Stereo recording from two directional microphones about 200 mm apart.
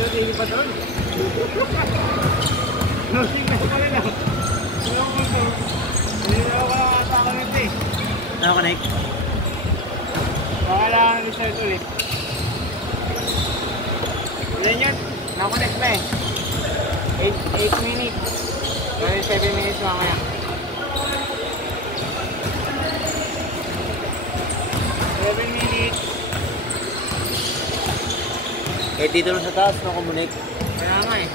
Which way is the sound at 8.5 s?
55° left (ahead or behind).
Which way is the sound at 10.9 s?
35° right (ahead or behind).